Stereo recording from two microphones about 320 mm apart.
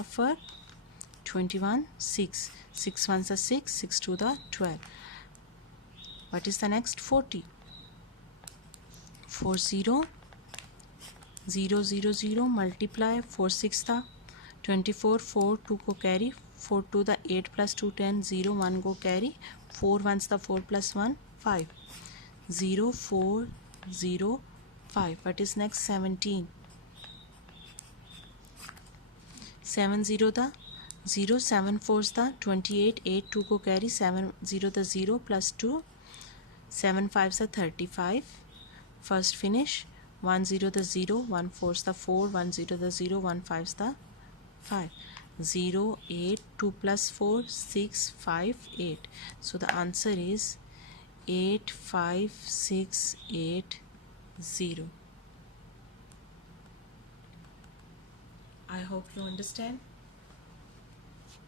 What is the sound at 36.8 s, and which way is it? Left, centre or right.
Speech, left.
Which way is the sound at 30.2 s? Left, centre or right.
Left.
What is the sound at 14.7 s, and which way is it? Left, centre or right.
Speech, left.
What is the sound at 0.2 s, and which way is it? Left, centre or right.
Speech, left.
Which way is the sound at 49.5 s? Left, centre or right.
Left.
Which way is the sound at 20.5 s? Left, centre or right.
Left.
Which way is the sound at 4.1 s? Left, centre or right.
Left.